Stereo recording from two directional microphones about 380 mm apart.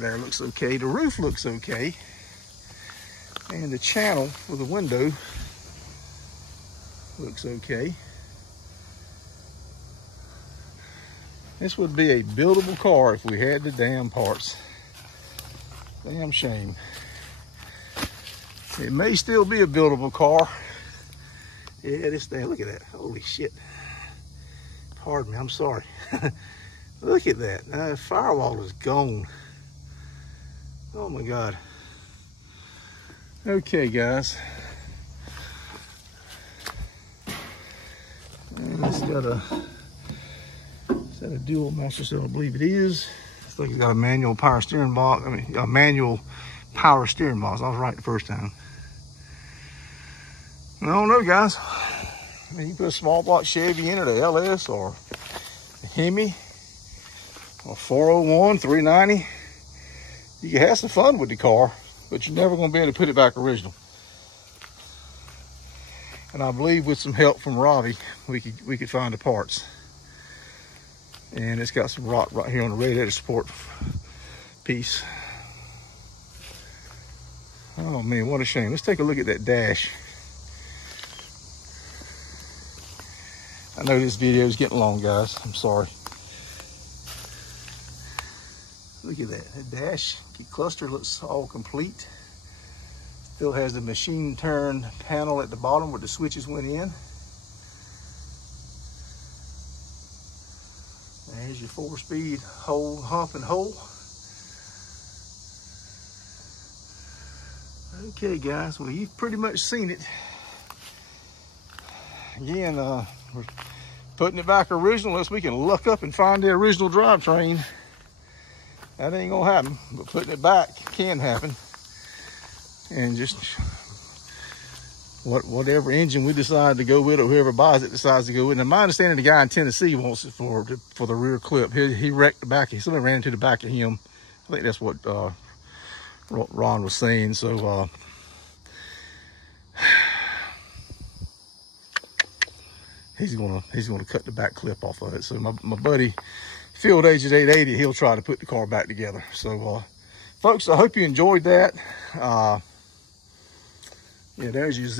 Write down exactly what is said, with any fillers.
There looks okay. The roof looks okay. And the channel for the window looks okay. This would be a buildable car if we had the damn parts. Damn shame. It may still be a buildable car. Yeah, this thing, look at that. Holy shit. Pardon me, I'm sorry. Look at that. Uh, the firewall is gone. Oh my God. Okay, guys. And it's got a, is that a dual master cylinder? I believe it is. It's like it's got a manual power steering box. I mean, a manual power steering box. I was right the first time. I don't know, guys. I mean, you put a small block Chevy in it, a L S or a Hemi or four oh one, three ninety. You can have some fun with the car, but you're never going to be able to put it back original. And I believe with some help from Robbie, we could we could find the parts. And it's got some rock right here on the radiator support piece. Oh man, what a shame. Let's take a look at that dash. I know this video is getting long, guys. I'm sorry. Look at that. That dash cluster looks all complete. Still has the machine turned panel at the bottom where the switches went in. There's your four speed hole, hump and hole. Okay, guys. Well, you've pretty much seen it. Again, uh, we're putting it back original unless we can luck up and find the original drivetrain. That ain't gonna happen, but putting it back can happen. And just what whatever engine we decide to go with, or whoever buys it decides to go with. And my understanding, the guy in Tennessee wants it for for the rear clip. He, he wrecked the back. Somebody ran into the back of him. I think that's what uh, Ron was saying. So. Uh, He's gonna he's gonna cut the back clip off of it. So my, my buddy Field Agent eight eighty, he'll try to put the car back together. So uh, folks, I hope you enjoyed that. Uh, yeah, there's your Z.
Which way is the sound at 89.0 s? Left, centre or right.
Centre.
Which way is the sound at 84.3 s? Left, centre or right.
Left.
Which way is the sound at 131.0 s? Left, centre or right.
Centre.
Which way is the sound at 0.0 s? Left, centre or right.
Centre.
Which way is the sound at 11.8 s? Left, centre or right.
Left.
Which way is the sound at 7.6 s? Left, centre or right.
Centre.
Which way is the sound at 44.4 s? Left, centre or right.
Centre.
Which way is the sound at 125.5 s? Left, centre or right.
Left.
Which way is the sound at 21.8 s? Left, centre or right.
Left.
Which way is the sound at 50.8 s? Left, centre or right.
Centre.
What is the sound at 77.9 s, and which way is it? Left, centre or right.
Speech, centre.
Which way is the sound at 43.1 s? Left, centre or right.
Left.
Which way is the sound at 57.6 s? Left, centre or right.
Centre.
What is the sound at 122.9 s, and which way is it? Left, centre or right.
Speech, left.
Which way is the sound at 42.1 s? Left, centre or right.
Left.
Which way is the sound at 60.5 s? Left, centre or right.
Centre.